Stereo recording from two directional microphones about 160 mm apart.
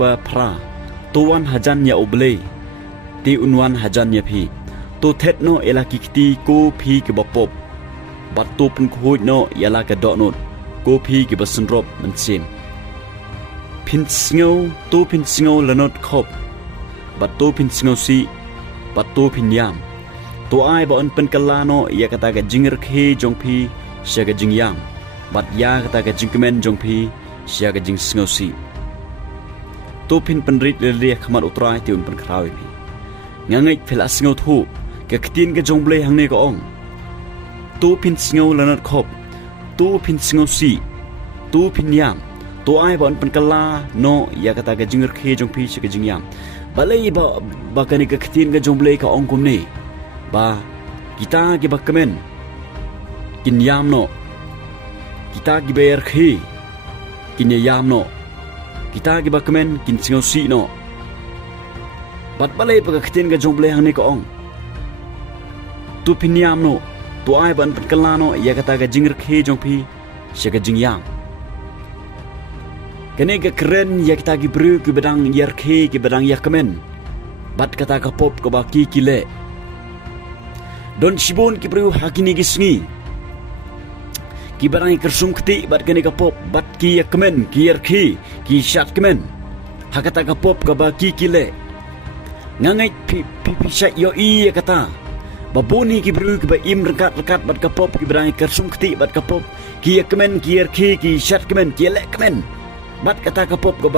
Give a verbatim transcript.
pra tuan hajan ya oble ti unwan hajan ya phi tu thet no ela kikti ko phi ke bopop bat tu pun khoi no yala ka do no ko phi ke basunrop mansin phin sngo tu phin sngo lanot khop bat tu phin sngo si bat tu phin yam tu ai ba on pen kala no ya kata ka jingr khe jong phi sha ka jing yam bat ya kata ka jingmen jong phi sha ka jing sngo si tu phin panrit le le khamar utrai ti un pan khrawi phi ngangai phela sngo thu ka ktin ka jong ble hang ne ko ong tu phin sngo lanot khop tu phin sngo si tu phin yam tu ai ba on pen kala no ya kata ka jingr khe jong phi sha ka jing yam balai ba ba kani ka ktin ka jong ble ka ong kum ne ba kita ki bakmen kin yam no kita ki ber khi kin yam no kita ki bakmen kin singo si no bat balai pa ka ktin ka jong ble hang ne ko ong tu phin yam no tu ai ban pat kala no ya kata ka jingr khi jong phi sha ka jing yam kane ka kren ya kita ki bru ki badang yar khi ki badang yakmen bat kata ka pop ko ba ki kile don shibon ki bru hakini gisngi ki barang kersum kti bat kani ka pop bat ki yakmen ki yarki ki shat kemen hakata ka pop ka ba ki kile ngangai pi pi pi sha yo i kata baboni ki bru ki ba im rekat rekat bat ka pop ki barang kersum kti bat ka pop ki yakmen ki yarki ki shat kemen ki lek kemen bat kata ka pop ka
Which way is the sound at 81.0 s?
90° right.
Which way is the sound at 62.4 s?
90° right.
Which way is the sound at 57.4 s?
90° right.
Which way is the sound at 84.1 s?
90° right.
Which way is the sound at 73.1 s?
90° right.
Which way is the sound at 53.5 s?
90° right.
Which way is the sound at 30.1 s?
90° right.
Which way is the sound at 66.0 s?
90° right.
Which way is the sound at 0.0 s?
90° right.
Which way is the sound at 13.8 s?
90° right.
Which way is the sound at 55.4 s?
90° right.